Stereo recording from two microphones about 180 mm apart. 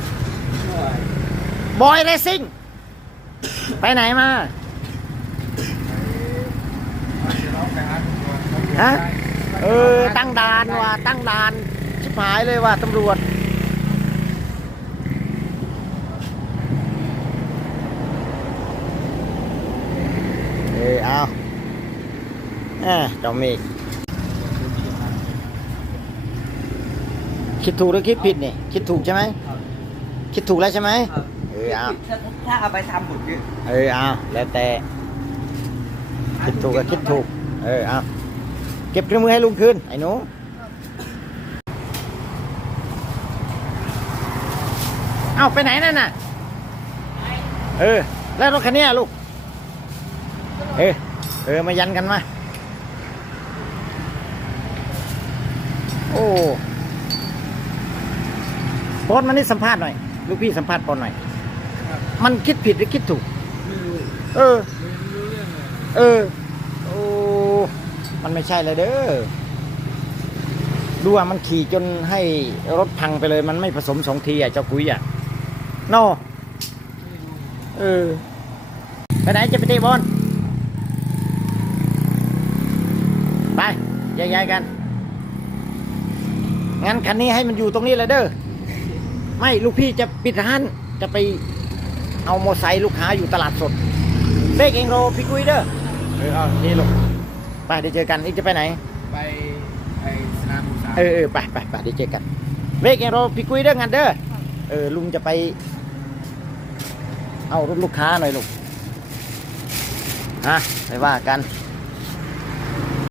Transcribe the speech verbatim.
บอยเรซิ่งไปไหนมาฮะเออตั้งด่านว่ะตั้งด่านชิบหายเลยว่ะตำรวจเออเอาเออเจ้าเมฆคิดถูกหรือคิดผิดนี่คิดถูกใช่ไหมคิดถูกแล้วใช่ไหมเออเอาถ้าเอาไปทำบุญเออเอาแล้วแต่คิดถูกกับคิดถูกเออเอาเก็บเครื่องมือให้ลุงคืนไอ้หนูเอาไปไหนนั่นน่ะเออแล้วรถคันนี้ลูกเออเออมายันกันมาโอ้โพสมันนี่สัมภาษณ์หน่อยลูกพี่สัมภาษณ์ปอนหน่อยมันคิดผิดหรือคิดถูกเออเออโอ้มันไม่ใช่เลยเด้อดูว่ามันขี่จนให้รถพังไปเลยมันไม่ผสมสองทีอ่ะเจ้ากุ้ยอ่ะโน่เออไปไหนจะไปเตะบอลไปย้ายๆกันงั้นคันนี้ให้มันอยู่ตรงนี้เลยเด้อไม่ลูกพี่จะปิดร้านจะไปเอาโมไซค์ลูกค้าอยู่ตลาดสดเบรกเองโรพี่กุ้ยเด้อเออเอานี่ลูกไปเดี๋ยวเจอกันนี่จะไปไหนไปไอสนามมูซาเออเออไปไปไปเดี๋ยวเจอกันเบรกเองโรพี่กุ้ยเด้องันเด้อเออลุงจะไปเอารถลูกค้าหน่อยลูกฮะไปว่ากัน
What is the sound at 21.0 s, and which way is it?
Speech, 15° left (ahead or behind).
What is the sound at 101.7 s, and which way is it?
Speech, 25° left (ahead or behind).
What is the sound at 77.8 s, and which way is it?
Speech, 10° left (ahead or behind).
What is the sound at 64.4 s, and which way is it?
Speech, 5° left (ahead or behind).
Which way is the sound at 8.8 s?
15° left (ahead or behind).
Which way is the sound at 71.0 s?
10° left (ahead or behind).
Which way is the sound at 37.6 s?
10° left (ahead or behind).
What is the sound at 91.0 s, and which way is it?
Speech, 10° left (ahead or behind).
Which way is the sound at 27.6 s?
10° left (ahead or behind).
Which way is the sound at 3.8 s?
10° left (ahead or behind).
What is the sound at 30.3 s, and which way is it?
Speech, centre (ahead or behind).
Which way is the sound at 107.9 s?
10° left (ahead or behind).